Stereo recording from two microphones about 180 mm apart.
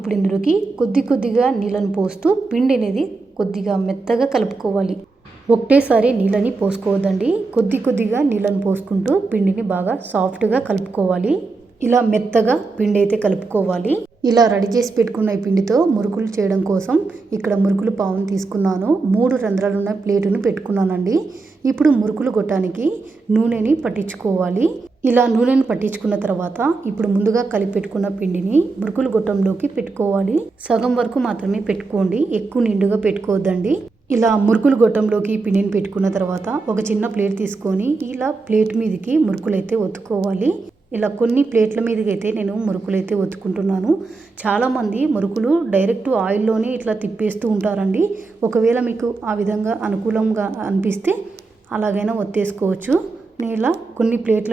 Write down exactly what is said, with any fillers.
ఇప్పుడు ఇందులోకి కొద్ది కొద్దిగా నీళ్ళను పోస్తూ పిండి అనేది కొద్దిగా మెత్తగా కలుపుకోవాలి. ఒకటేసారి నీళ్ళని పోసుకోవద్దండి. కొద్ది కొద్దిగా నీళ్ళని పోసుకుంటూ పిండిని బాగా సాఫ్ట్గా కలుపుకోవాలి. ఇలా మెత్తగా పిండి అయితే కలుపుకోవాలి. ఇలా రెడీ చేసి పెట్టుకున్న ఈ పిండితో మురుకులు చేయడం కోసం ఇక్కడ మురుకులు పావును తీసుకున్నాను. మూడు రంధ్రాలు ఉన్న ప్లేటును పెట్టుకున్నానండి. ఇప్పుడు మురుకులు గొట్టానికి నూనెని పట్టించుకోవాలి. ఇలా నూనెను పట్టించుకున్న తర్వాత ఇప్పుడు ముందుగా కలిపి పెట్టుకున్న పిండిని మురుకులు గొట్టంలోకి పెట్టుకోవాలి. సగం వరకు మాత్రమే పెట్టుకోండి, ఎక్కువ నిండుగా పెట్టుకోవద్దండి. ఇలా మురుకులు గొట్టంలోకి పిండిని పెట్టుకున్న తర్వాత ఒక చిన్న ప్లేట్ తీసుకొని ఇలా ప్లేట్ మీదకి మురుకులు అయితే ఒత్తుకోవాలి. ఇలా కొన్ని ప్లేట్ల మీదకి అయితే నేను మురుకులు అయితే ఒత్తుకుంటున్నాను. చాలామంది మురుకులు డైరెక్ట్ ఆయిల్లోనే ఇట్లా తిప్పేస్తూ ఉంటారండి. ఒకవేళ మీకు ఆ విధంగా అనుకూలంగా అనిపిస్తే అలాగైనా ఒత్తేసుకోవచ్చు. నేను ఇలా కొన్ని ప్లేట్ల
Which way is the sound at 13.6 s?
5° right (ahead or behind).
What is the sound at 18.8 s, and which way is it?
A woman's voice, 10° right (ahead or behind).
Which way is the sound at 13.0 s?
10° left (ahead or behind).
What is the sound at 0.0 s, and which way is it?
A woman's voice, centre (ahead or behind).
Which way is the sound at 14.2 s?
20° right (ahead or behind).